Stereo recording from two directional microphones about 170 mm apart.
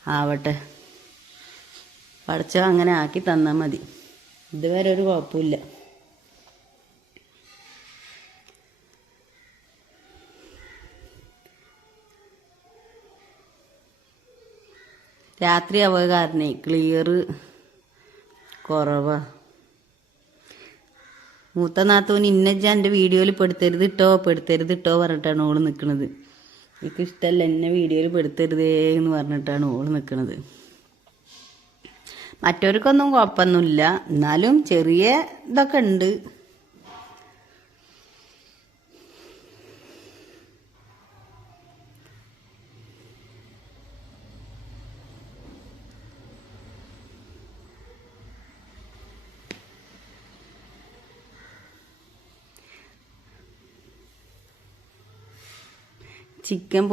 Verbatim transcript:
ആവട്ടെ, പടച്ചോ അങ്ങനെ ആക്കി തന്നാൽ മതി. ഇതുവരെ ഒരു കുഴപ്പമില്ല. രാത്രി ആവുക കാരണേ ക്ലിയർ കുറവാ. മൂത്ത നാത്തൂന് ഇന്നജ്ജ എൻ്റെ വീഡിയോയിൽ പെടുത്തരുത് ഇട്ടോ പെടുത്തരുത് ഇട്ടോ പറഞ്ഞിട്ടാണ് ഓള് നിൽക്കുന്നത്. എനിക്ക് ഇഷ്ടമല്ല എന്നെ വീഡിയോയിൽ പെടുത്തരുതേ എന്ന് പറഞ്ഞിട്ടാണ് ഓള് നിൽക്കുന്നത്. മറ്റവർക്കൊന്നും കുഴപ്പമൊന്നുമില്ല, എന്നാലും ചെറിയ ഇതൊക്കെ ഉണ്ട്. ചിക്കൻ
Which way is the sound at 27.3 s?
35° right (ahead or behind).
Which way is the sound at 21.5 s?
25° right (ahead or behind).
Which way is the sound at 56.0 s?
10° right (ahead or behind).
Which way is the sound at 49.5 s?
65° right (ahead or behind).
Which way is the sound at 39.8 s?
Centre (ahead or behind).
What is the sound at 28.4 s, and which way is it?
Speech, 15° right (ahead or behind).